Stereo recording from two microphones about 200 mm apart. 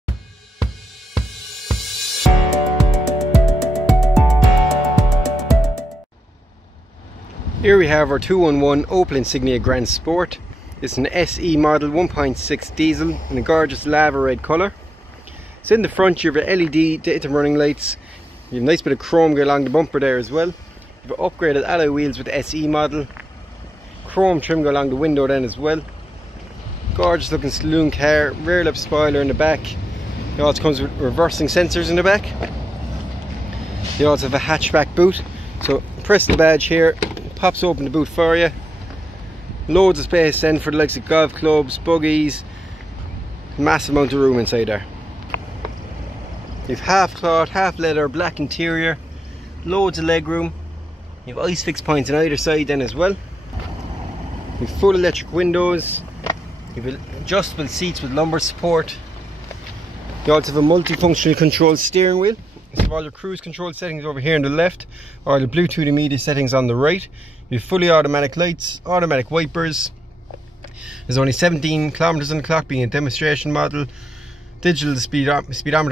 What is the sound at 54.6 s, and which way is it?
Speech, centre (ahead or behind).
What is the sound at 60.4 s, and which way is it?
Speech, 20° right (ahead or behind).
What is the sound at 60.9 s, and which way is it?
Speech, 40° right (ahead or behind).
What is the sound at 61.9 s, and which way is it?
Speech, 30° right (ahead or behind).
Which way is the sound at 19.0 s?
Centre (ahead or behind).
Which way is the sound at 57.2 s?
Centre (ahead or behind).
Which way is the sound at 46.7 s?
Centre (ahead or behind).